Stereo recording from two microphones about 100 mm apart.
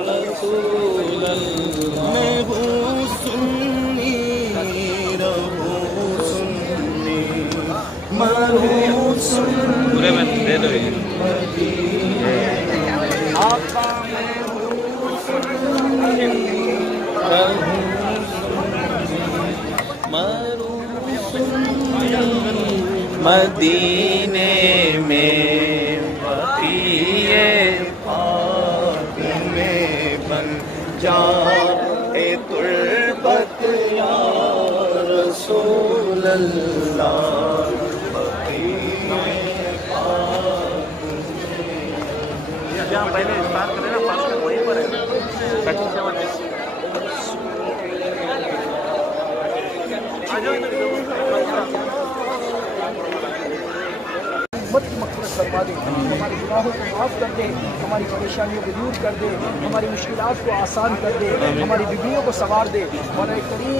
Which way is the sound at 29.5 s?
35° right (ahead or behind).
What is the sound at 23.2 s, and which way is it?
Mantra, 35° right (ahead or behind).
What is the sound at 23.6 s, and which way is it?
Mantra, 20° right (ahead or behind).